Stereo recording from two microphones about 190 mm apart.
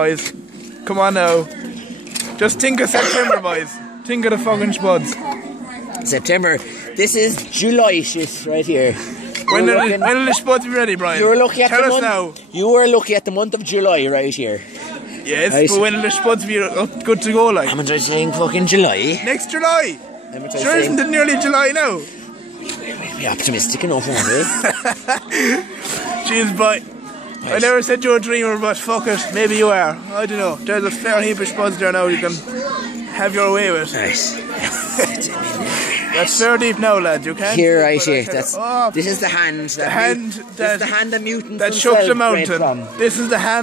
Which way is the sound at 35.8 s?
50° left (ahead or behind).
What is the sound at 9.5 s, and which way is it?
Speech, centre (ahead or behind).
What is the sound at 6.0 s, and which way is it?
A man's voice, 60° left (ahead or behind).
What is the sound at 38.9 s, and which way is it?
Speech, 50° left (ahead or behind).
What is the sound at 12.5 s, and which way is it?
A man's voice, 40° left (ahead or behind).